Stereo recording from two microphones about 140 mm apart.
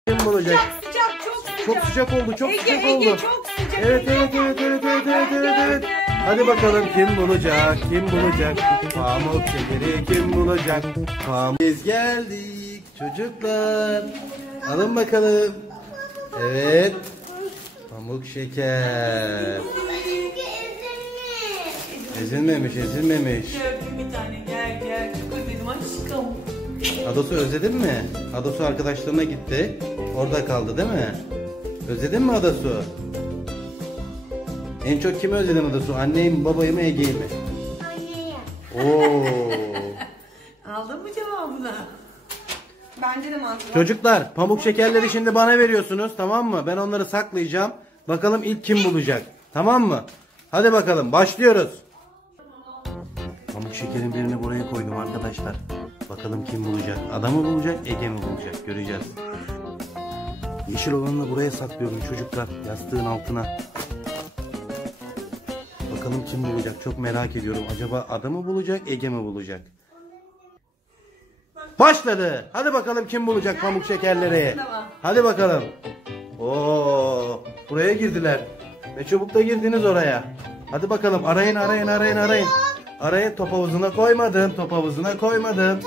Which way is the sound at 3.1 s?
Centre (ahead or behind).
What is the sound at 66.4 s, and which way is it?
Speech, centre (ahead or behind).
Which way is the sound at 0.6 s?
Centre (ahead or behind).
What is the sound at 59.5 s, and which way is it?
Music, centre (ahead or behind).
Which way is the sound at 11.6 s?
15° left (ahead or behind).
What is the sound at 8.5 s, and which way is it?
Music, centre (ahead or behind).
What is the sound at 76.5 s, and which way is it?
Music, 10° left (ahead or behind).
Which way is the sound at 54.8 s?
10° left (ahead or behind).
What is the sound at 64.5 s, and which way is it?
Music, centre (ahead or behind).